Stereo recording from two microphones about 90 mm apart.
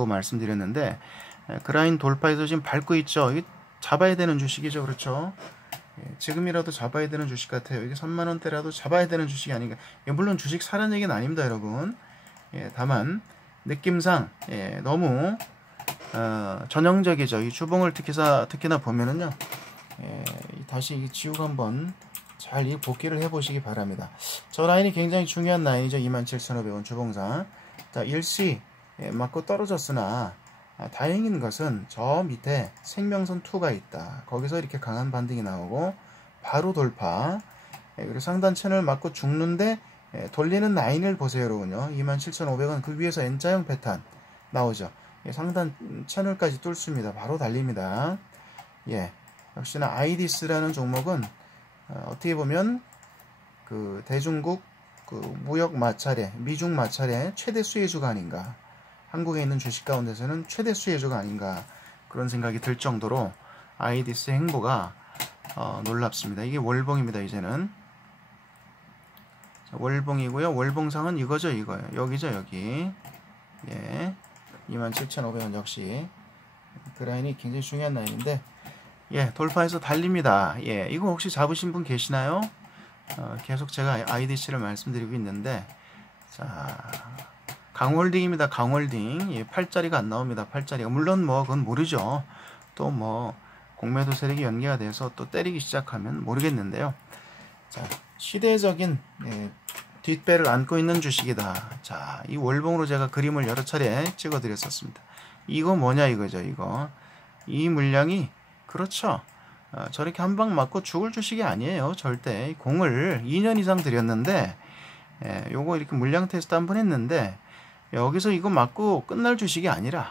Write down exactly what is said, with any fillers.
말씀드렸는데 그 라인 돌파해서 지금 밟고 있죠. 이게 잡아야 되는 주식이죠. 그렇죠. 지금이라도 잡아야 되는 주식 같아요. 이게 삼만 원대라도 잡아야 되는 주식이 아닌가. 물론 주식 사라는 얘기는 아닙니다, 여러분. 예, 다만 느낌상 예, 너무 어, 전형적이죠. 이 주봉을 특히나, 특히나 보면은요. 예, 다시 지우고 한번 잘 이 복귀를 해보시기 바랍니다. 저 라인이 굉장히 중요한 라인이죠. 이만 칠천오백 원 주봉상. 자, 일시 예, 맞고 떨어졌으나 아, 다행인 것은 저 밑에 생명선 이가 있다. 거기서 이렇게 강한 반등이 나오고 바로 돌파. 예, 그리고 상단 채널 맞고 죽는데 예, 돌리는 라인을 보세요, 여러분요. 이만 칠천오백 원 그 위에서 N자형 패턴 나오죠. 예, 상단 채널까지 뚫습니다. 바로 달립니다. 예, 역시나 아이디스라는 종목은 어, 어떻게 보면 그 대중국 그 무역 마찰의 미중 마찰의 최대 수혜주가 아닌가. 한국에 있는 주식 가운데서는 최대 수혜주가 아닌가 그런 생각이 들 정도로 아이디스 행보가 어, 놀랍습니다. 이게 월봉입니다. 이제는 자, 월봉이고요. 월봉상은 이거죠. 이거요. 여기죠. 여기 예, 이만 칠천오백 원 역시 그 라인이 굉장히 중요한 라인인데 예, 돌파해서 달립니다. 예, 이거 혹시 잡으신 분 계시나요? 어, 계속 제가 아이디씨를 말씀드리고 있는데 자, 강홀딩입니다. 강홀딩. 예, 팔짜리가 안 나옵니다. 팔짜리가. 물론 뭐 그건 모르죠. 또 뭐 공매도 세력이 연계가 돼서 또 때리기 시작하면 모르겠는데요. 자, 시대적인 예, 뒷배를 안고 있는 주식이다. 자, 이 월봉으로 제가 그림을 여러 차례 찍어 드렸었습니다. 이거 뭐냐 이거죠. 이거. 이 물량이 그렇죠. 어, 저렇게 한 방 맞고 죽을 주식이 아니에요. 절대. 공을 이 년 이상 들였는데 예, 요거 이렇게 물량 테스트 한번 했는데 여기서 이거 맞고 끝날 주식이 아니라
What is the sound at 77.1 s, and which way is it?
Speech, 90° left.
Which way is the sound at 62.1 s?
20° left (ahead or behind).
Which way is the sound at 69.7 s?
Centre (ahead or behind).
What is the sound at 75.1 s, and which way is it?
Speech, 70° left (ahead or behind).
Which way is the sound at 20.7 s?
90° left.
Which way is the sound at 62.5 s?
5° left (ahead or behind).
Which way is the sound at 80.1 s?
5° left (ahead or behind).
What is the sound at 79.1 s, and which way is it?
Speech, 5° left (ahead or behind).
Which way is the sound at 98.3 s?
90° left.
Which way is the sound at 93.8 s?
15° right (ahead or behind).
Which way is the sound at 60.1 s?
40° left (ahead or behind).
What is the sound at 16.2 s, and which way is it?
Speech, centre (ahead or behind).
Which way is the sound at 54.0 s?
35° left (ahead or behind).